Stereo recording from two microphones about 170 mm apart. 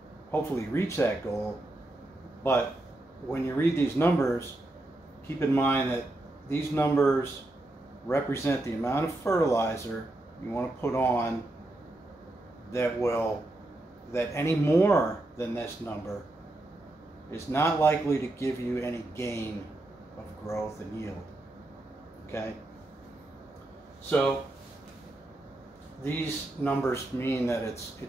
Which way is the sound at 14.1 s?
15° left (ahead or behind).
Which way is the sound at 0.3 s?
15° left (ahead or behind).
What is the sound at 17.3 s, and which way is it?
Speech, 15° left (ahead or behind).